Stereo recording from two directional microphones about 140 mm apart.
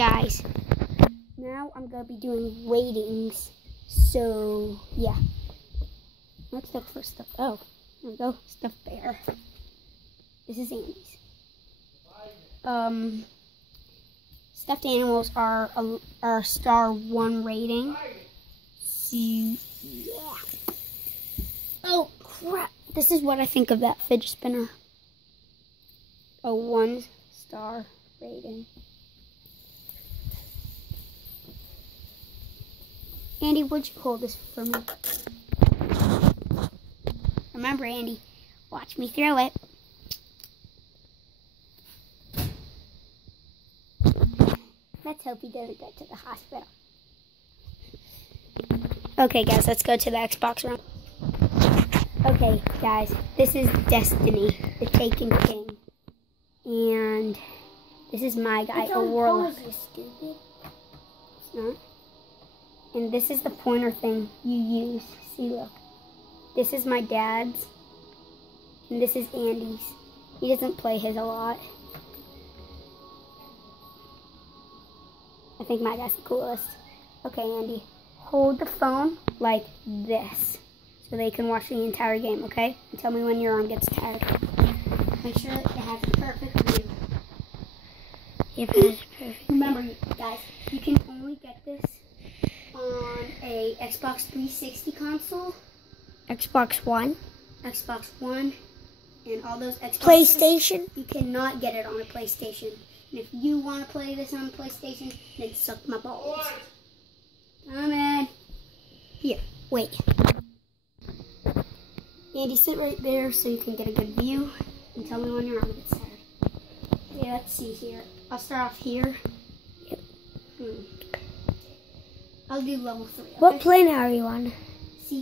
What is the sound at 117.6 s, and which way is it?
A woman's voice, 15° right (ahead or behind).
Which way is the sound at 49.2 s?
10° right (ahead or behind).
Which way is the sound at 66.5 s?
15° left (ahead or behind).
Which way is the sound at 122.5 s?
5° right (ahead or behind).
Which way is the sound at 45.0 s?
25° right (ahead or behind).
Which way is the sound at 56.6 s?
20° left (ahead or behind).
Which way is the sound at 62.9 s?
15° left (ahead or behind).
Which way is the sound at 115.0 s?
10° right (ahead or behind).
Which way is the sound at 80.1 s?
15° left (ahead or behind).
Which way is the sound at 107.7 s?
15° right (ahead or behind).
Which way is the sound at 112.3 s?
45° right (ahead or behind).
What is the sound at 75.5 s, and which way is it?
Speech, 15° left (ahead or behind).